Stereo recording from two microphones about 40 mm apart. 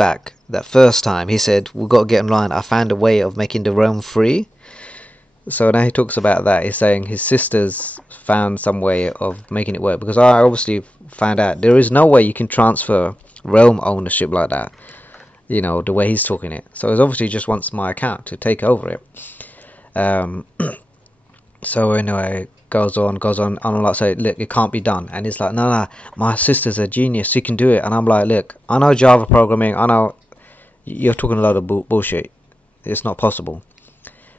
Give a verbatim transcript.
back that first time, he said, we've got to get online. I found a way of making the realm free. So now he talks about that. He's saying his sisters found some way of making it work, because I obviously found out there is no way you can transfer realm ownership like that, you know, the way he's talking it. So he obviously just wants my account to take over it. Um, so anyway, goes on, goes on, and I'm like, say, look, it can't be done. And he's like, no, no, my sister's a genius, she can do it. And I'm like, look, I know Java programming, I know you're talking a lot of bu bullshit. It's not possible.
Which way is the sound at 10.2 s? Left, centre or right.
Left.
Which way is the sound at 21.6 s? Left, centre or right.
Left.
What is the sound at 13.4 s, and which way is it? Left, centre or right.
Speech, left.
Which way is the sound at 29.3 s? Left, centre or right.
Left.